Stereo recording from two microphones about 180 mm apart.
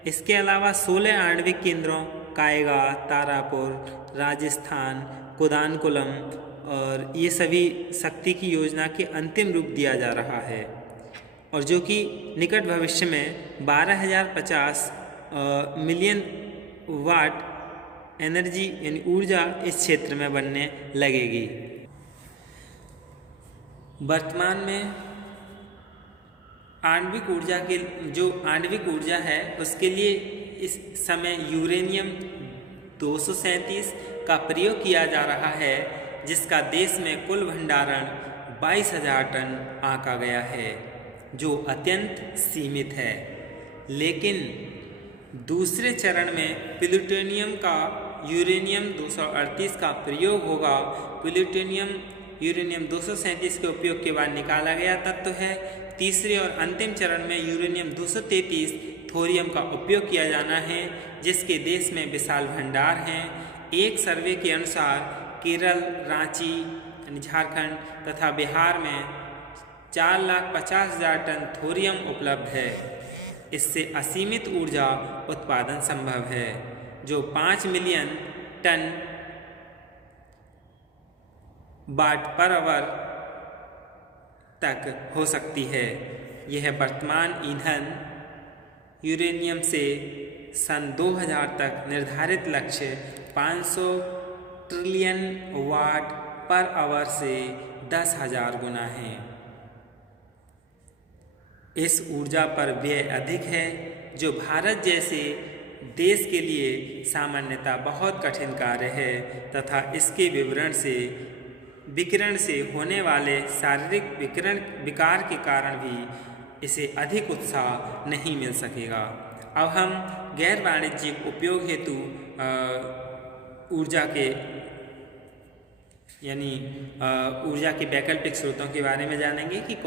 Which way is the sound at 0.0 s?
70° right (ahead or behind).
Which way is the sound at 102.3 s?
60° right (ahead or behind).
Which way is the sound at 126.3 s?
55° right (ahead or behind).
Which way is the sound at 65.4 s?
60° right (ahead or behind).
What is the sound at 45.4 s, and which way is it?
A man's voice, 55° right (ahead or behind).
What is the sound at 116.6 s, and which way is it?
A man's voice, 55° right (ahead or behind).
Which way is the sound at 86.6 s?
60° right (ahead or behind).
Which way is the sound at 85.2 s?
60° right (ahead or behind).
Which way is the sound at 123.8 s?
55° right (ahead or behind).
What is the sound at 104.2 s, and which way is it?
A man's voice, 60° right (ahead or behind).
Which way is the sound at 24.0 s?
55° right (ahead or behind).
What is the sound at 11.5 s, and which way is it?
A man's voice, 65° right (ahead or behind).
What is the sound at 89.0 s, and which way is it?
A man's voice, 55° right (ahead or behind).